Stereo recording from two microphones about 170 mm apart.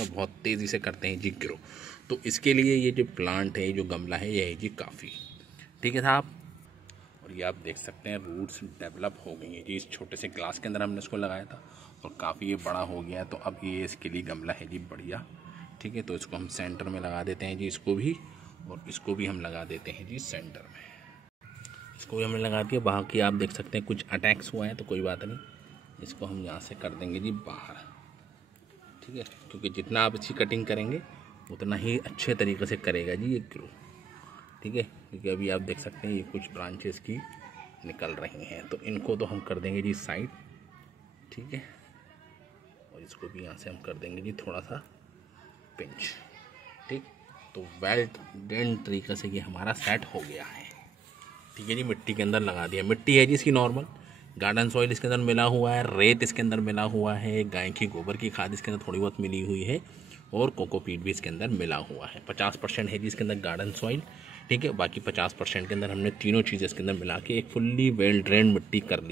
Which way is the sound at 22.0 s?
10° left (ahead or behind).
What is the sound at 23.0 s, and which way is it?
Speech, 5° left (ahead or behind).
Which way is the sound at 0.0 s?
Centre (ahead or behind).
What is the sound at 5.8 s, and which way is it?
Speech, 10° left (ahead or behind).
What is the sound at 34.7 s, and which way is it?
Speech, 15° left (ahead or behind).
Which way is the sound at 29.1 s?
5° left (ahead or behind).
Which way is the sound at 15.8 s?
Centre (ahead or behind).